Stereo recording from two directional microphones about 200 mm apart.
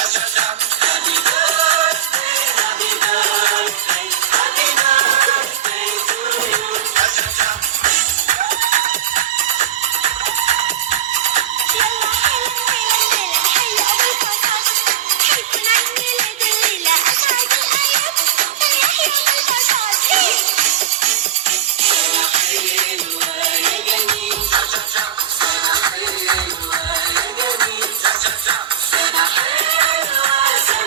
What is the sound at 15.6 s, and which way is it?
Music, 35° right (ahead or behind).